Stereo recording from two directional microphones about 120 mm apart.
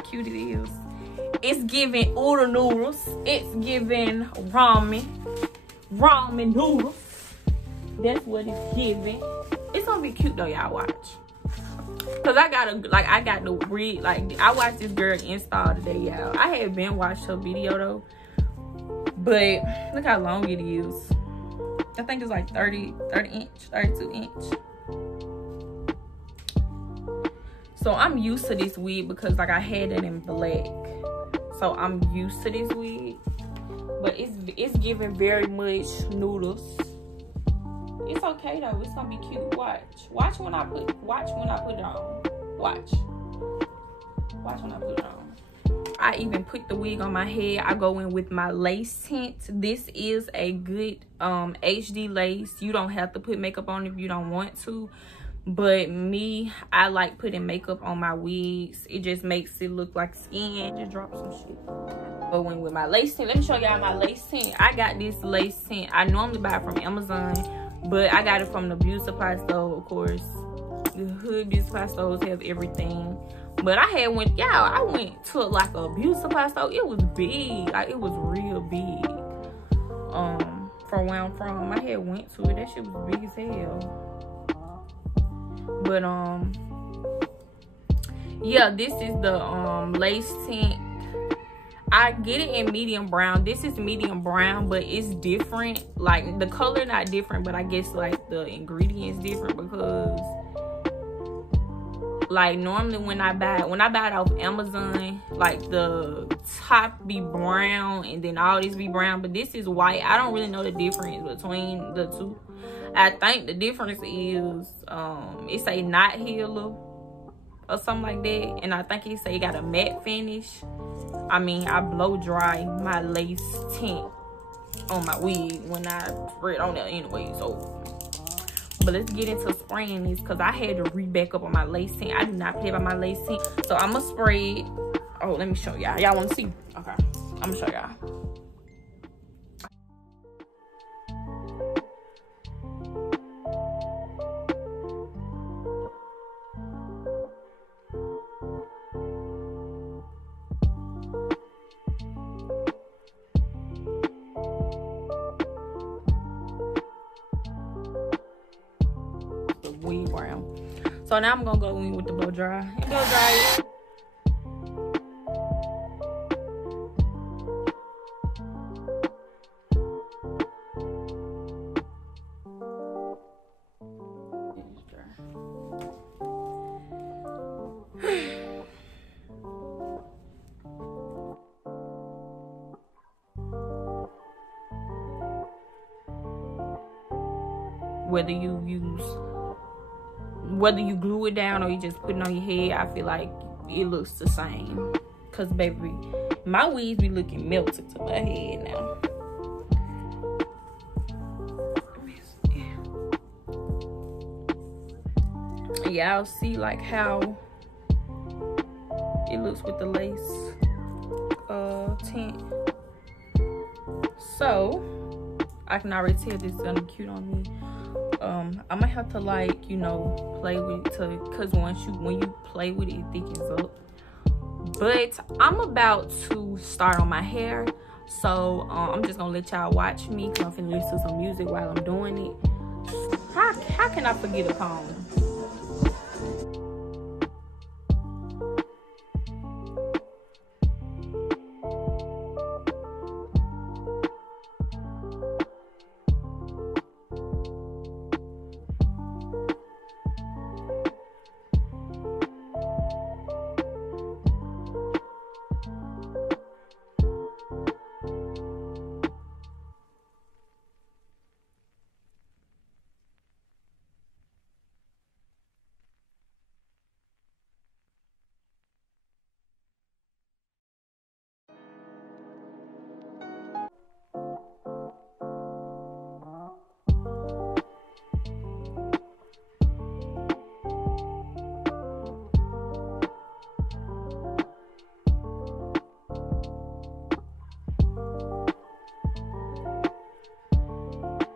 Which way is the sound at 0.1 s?
5° right (ahead or behind).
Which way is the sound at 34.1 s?
55° right (ahead or behind).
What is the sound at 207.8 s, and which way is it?
Music, centre (ahead or behind).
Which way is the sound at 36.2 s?
30° right (ahead or behind).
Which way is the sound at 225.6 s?
10° right (ahead or behind).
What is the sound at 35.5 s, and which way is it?
Music, 25° right (ahead or behind).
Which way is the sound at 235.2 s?
Centre (ahead or behind).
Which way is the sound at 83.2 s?
15° right (ahead or behind).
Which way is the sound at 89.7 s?
5° right (ahead or behind).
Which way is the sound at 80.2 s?
10° right (ahead or behind).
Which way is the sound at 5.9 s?
30° right (ahead or behind).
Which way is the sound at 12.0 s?
10° right (ahead or behind).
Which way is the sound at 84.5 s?
Centre (ahead or behind).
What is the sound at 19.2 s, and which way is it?
A woman's voice, 10° right (ahead or behind).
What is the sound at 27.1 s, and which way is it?
Music, centre (ahead or behind).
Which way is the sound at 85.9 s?
15° right (ahead or behind).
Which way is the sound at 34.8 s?
35° right (ahead or behind).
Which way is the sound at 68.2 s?
10° right (ahead or behind).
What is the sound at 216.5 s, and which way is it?
Speech, centre (ahead or behind).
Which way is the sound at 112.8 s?
10° right (ahead or behind).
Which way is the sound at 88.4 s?
10° right (ahead or behind).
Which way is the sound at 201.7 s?
Centre (ahead or behind).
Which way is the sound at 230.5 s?
20° right (ahead or behind).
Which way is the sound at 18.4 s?
Centre (ahead or behind).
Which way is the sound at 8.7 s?
30° right (ahead or behind).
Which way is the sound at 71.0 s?
15° right (ahead or behind).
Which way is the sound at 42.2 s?
Centre (ahead or behind).